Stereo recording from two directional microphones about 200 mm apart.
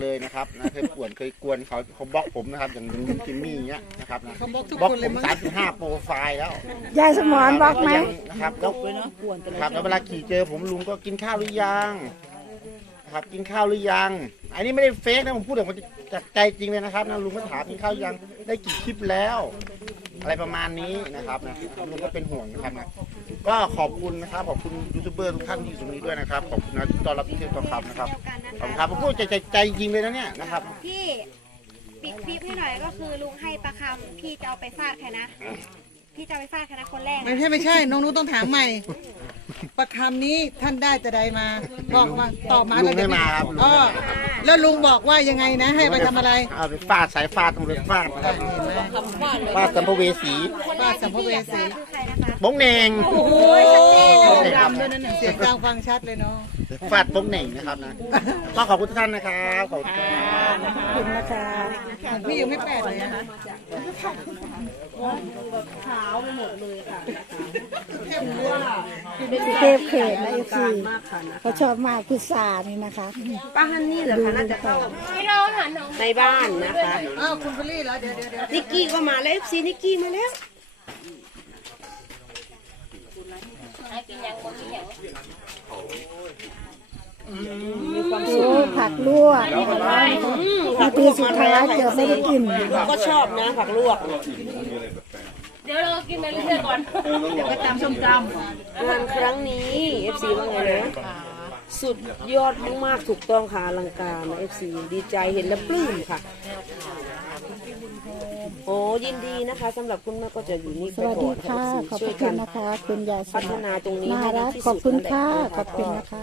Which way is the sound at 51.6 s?
45° right (ahead or behind).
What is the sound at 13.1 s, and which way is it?
A man's voice, centre (ahead or behind).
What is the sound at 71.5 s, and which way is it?
Speech, 35° right (ahead or behind).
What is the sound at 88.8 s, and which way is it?
Speech, 25° right (ahead or behind).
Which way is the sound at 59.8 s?
40° right (ahead or behind).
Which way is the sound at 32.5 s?
40° right (ahead or behind).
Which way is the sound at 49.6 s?
10° left (ahead or behind).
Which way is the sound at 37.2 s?
60° left (ahead or behind).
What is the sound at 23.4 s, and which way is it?
Speech, 5° right (ahead or behind).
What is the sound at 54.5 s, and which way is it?
Speech, 45° right (ahead or behind).